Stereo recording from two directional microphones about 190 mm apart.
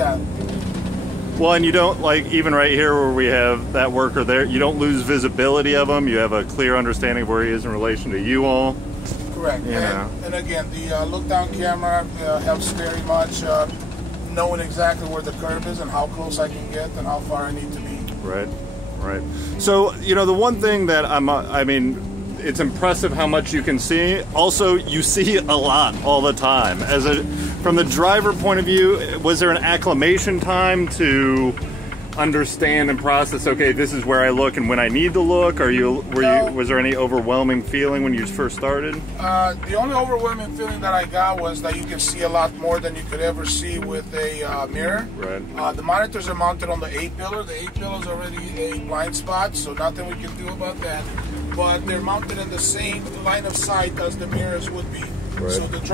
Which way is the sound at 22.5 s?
5° right (ahead or behind).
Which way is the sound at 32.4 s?
15° left (ahead or behind).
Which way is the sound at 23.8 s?
15° right (ahead or behind).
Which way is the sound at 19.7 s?
20° right (ahead or behind).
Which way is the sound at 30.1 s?
Centre (ahead or behind).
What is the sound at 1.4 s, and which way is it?
Speech, 10° right (ahead or behind).